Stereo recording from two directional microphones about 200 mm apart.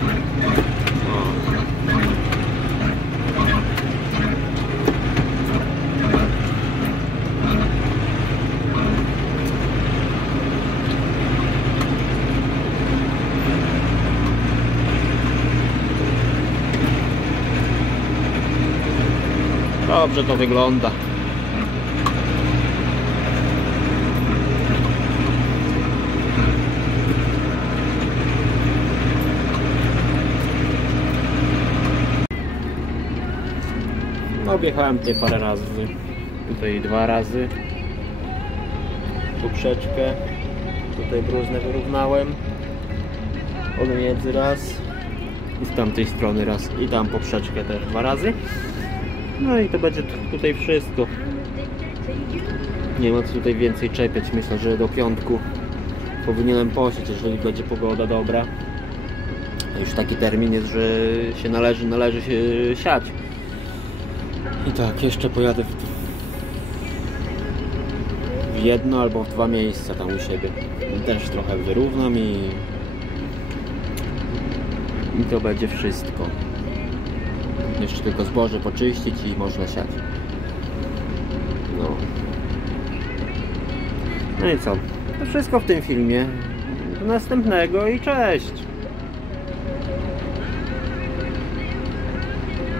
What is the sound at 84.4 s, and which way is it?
Speech, 10° right (ahead or behind).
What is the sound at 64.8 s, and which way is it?
Speech, 30° right (ahead or behind).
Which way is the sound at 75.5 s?
10° right (ahead or behind).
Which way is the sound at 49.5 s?
15° right (ahead or behind).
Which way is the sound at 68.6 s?
30° right (ahead or behind).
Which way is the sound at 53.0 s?
5° left (ahead or behind).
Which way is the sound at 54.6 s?
15° right (ahead or behind).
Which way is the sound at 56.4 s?
20° right (ahead or behind).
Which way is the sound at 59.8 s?
20° right (ahead or behind).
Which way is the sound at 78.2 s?
25° right (ahead or behind).